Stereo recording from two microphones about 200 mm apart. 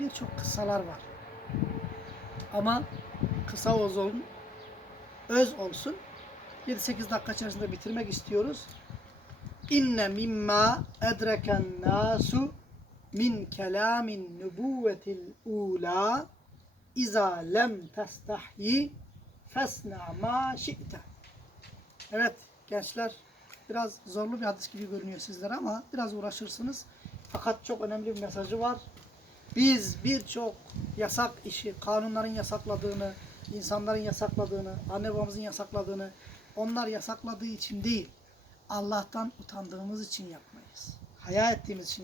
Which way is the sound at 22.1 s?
10° left (ahead or behind).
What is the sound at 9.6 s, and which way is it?
Speech, 5° left (ahead or behind).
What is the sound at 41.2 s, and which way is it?
Speech, 15° left (ahead or behind).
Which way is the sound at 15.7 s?
10° left (ahead or behind).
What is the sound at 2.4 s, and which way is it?
Speech, 10° left (ahead or behind).